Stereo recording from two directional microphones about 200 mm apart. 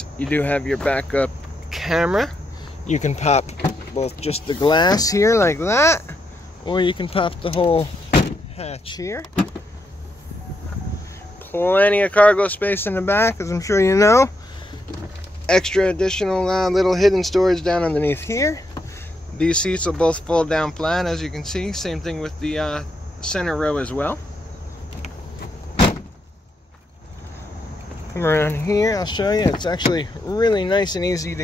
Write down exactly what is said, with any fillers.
You do have your backup camera. You can pop both just the glass here like that, or you can pop the whole hatch here. Plenty of cargo space in the back, as I'm sure you know. Extra additional uh, little hidden storage down underneath here. These seats will both fold down flat, as you can see. Same thing with the uh, center row as well. Come around here, I'll show you. It's actually really nice and easy to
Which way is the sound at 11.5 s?
10° left (ahead or behind).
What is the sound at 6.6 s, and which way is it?
Speech, 25° left (ahead or behind).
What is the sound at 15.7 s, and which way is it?
Speech, 5° left (ahead or behind).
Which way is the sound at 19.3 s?
5° left (ahead or behind).